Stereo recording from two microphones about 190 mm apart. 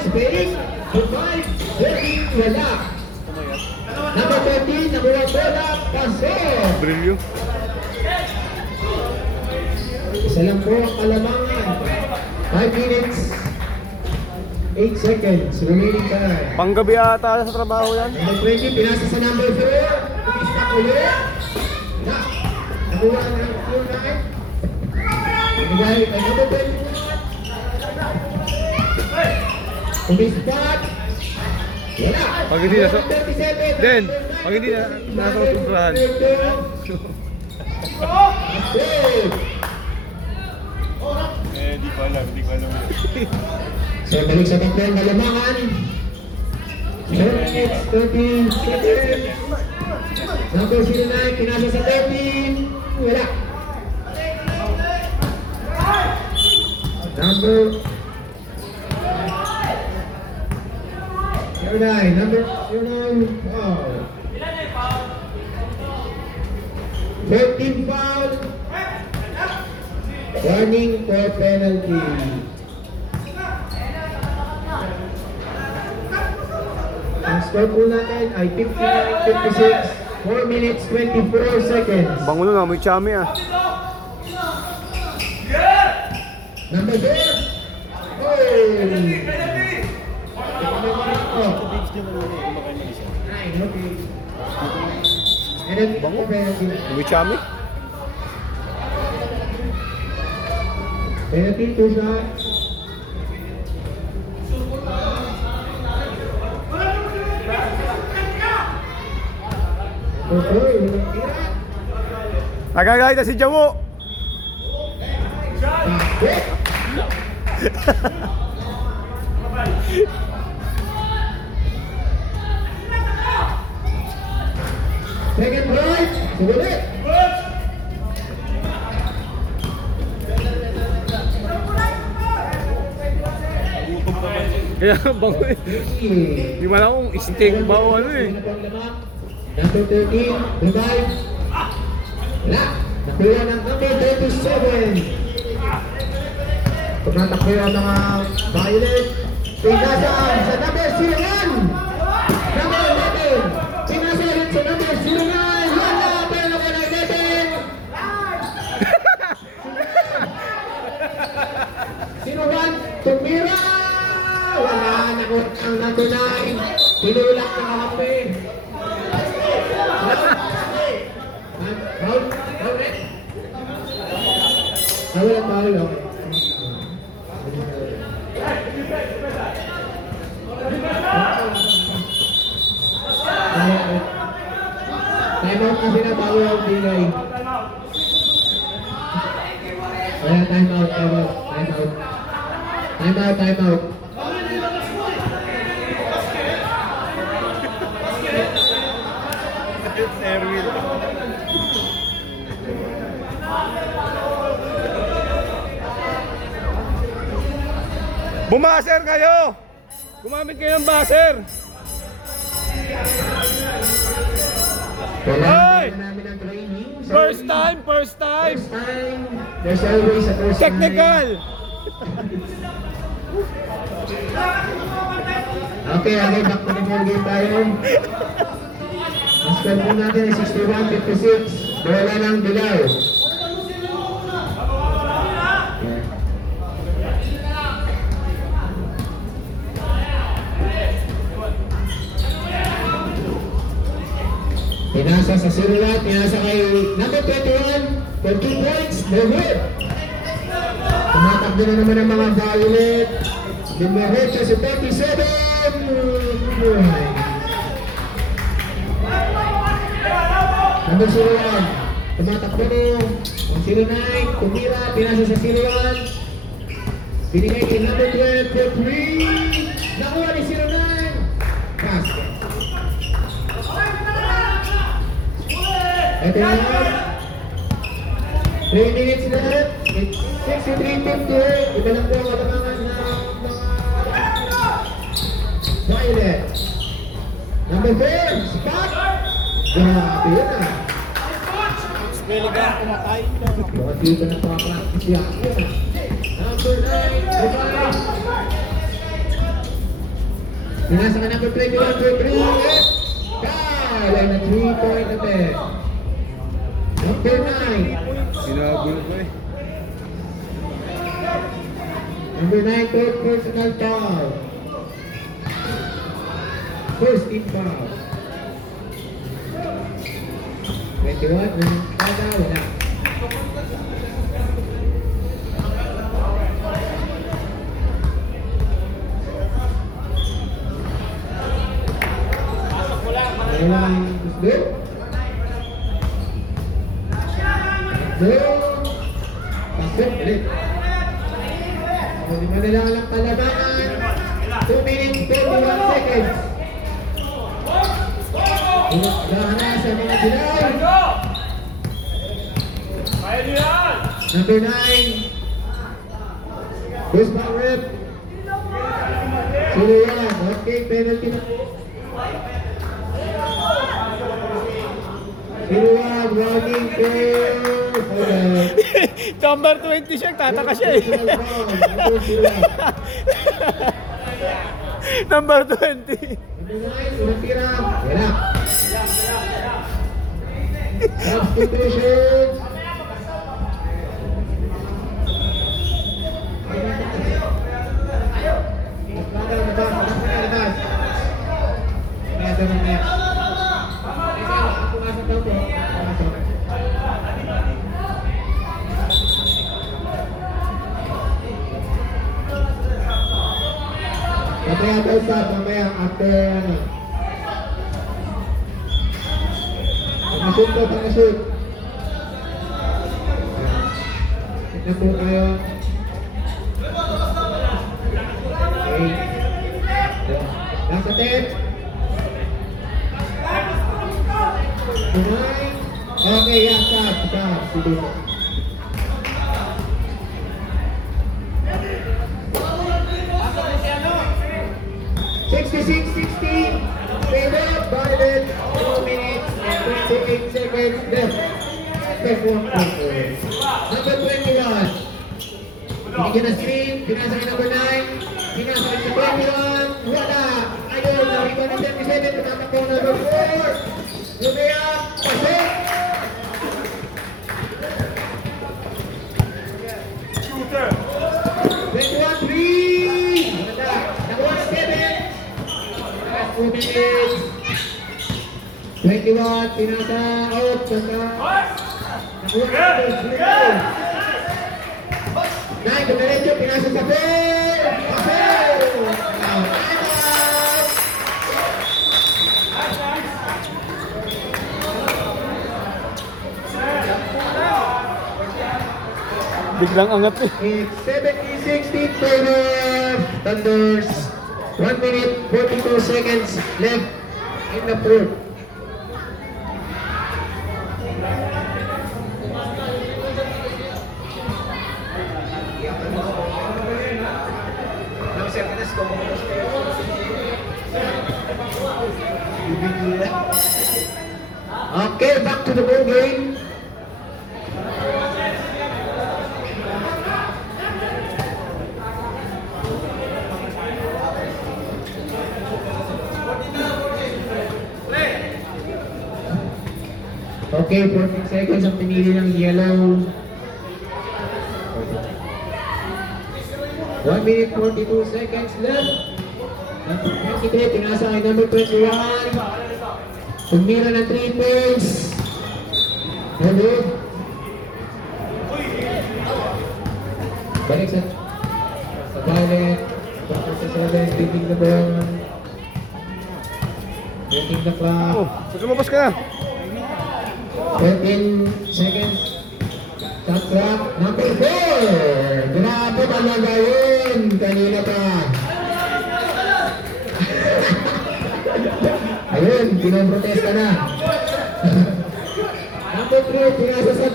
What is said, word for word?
Spain, five, thirteen, wala. Number thirteen, nakuha bola, pasok. Brilyo. Isa lang po ang kalamangan. five minutes, eight seconds, remaining time. Panggabi ata sa trabaho yan. Number twenty, pinasa sa number four. Pumista ko yun. Na, nakuha ang number nine. Ibigay kay number twenty-one. Pumispat. Wala. Pag hindi nasa... Den, pag hindi nasa utubrahan. Eh, di ko alam, di ko alam. So, balik sa tatlong kalamangan. thirteen, thirteen. Number zero nine, pinasa sa thirteen. Wala. Number zero nine, number zero nine, foul. thirteen foul. Running for penalty. Ang score po natin ay fifty-nine fifty-six. four minutes, twenty-four seconds. Bango na, may chami ah. Number four. Oh! Nine, okay. And then, bango. May chami? Penalty, two shots. Nagagahita si Jawo. Second right, sulit. Kaya bango eh. Di man akong steak ba o ano eh. Number thirteen, revive. Wala. Nakuha ng number thirty-seven. Tumatakbo ang mga violet. Pinasaan sa number zero one. Number eleven. Pinasaan sa number zero nine. Wala. Pero naman ang eleven. zero one. Tumira. Wala. Nakuha ang number nine. Pinulak na kahape. Foul? Foul rin? Ah, wala foul, okay. Time out kasi na bago ang delay. Wala, time out, time out, time out. Time out, time out. It's Erwin. Bumaser kayo! Gumamit kayo ng baser! Hoy! First time! First time! First time! There's always a first time. Technical! Okay, okay, back to the ball game tayo. Ang score po natin ay sixty-one fifty-six. Bola ng Bilao. Pinasa sa sinulat, pinasa kay number twenty-one for two points, no good. Tumatakbo na naman ang mga violet. Dumiretso si thirty-seven. Number zero one, tumatakbo na ang zero nine, kumira, pinasa sa zero one. Binigay kay number twelve for three. Nakuha ni zero nine. Basket. Ito na three minutes left. It's sixty-three fifty-eight. Iba lang po ang kalamangan ng mga violet. Number four, spot. Grabe yun ah. Beligan kumakain ka. Nakakita na pa pala siya. Number nine, Ribay. Sinasa ka number three, number three. Kyle, and a three-point attempt. Number nine. Sinabul ko eh. Number nine, third personal foul. First team foul. twenty-one, kada wala. Ayun, gusto? Gusto? Pasok ulit. Hindi manilalang kalabanan. two minutes, twenty-one seconds. Unahan na sa mga dilaw. Number nine. Who's my rep? Sino yan? Okay, penalty na. Sino yan? Running for... Number twenty siya, tataka siya eh. Number twenty. Number nine, unang tira. Wala. Substitution. Mamaya tayo sa mamaya after ano. Pangashoot ko, pangashoot. Tignan po kayo. Okay. Nasa ten. Nine. Okay, yan. Stop. Stop. Sige. sixty-six sixteen. Favored by the two minutes and twenty-eight seconds left. Step one quarter. Number twenty-one. Binigyan na screen. Pinasa ka number nine. Pinasa ka twenty-one. Wala. Ayun. Nakita na thirty-seven. Tumatakbo number four. Lumaya. Pasok. Shooter. twenty-one three. Wala. Number seven. two minutes. twenty-one, pinasa, out, saka. Nakuha na ito, nine, dumiretso, pinasa sa four. Pasok! Out, out! Biglang angat eh. It's seventy sixteen for the Thunders. one minute, forty-two seconds left in the fourth. Okay, back to the ball game. Okay, fourteen seconds ang pinili ng yellow. one minute, forty-two seconds left. Number twenty-three, pinasa kay number twenty-one. Tumira ng three points. Hello. Balik sa sa ballet. Tapos sa seven, taking the ball. Taking the clock. Oh, lumabas ka na. thirteen seconds. Shot clock. Number four. Grabe talaga yun. Kanina pa. Ayun, pinoprotesta na. Number three, pinasa sa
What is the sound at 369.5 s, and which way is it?
Speech, 30° left (ahead or behind).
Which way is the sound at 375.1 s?
10° left (ahead or behind).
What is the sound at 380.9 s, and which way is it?
A man's voice, 20° left (ahead or behind).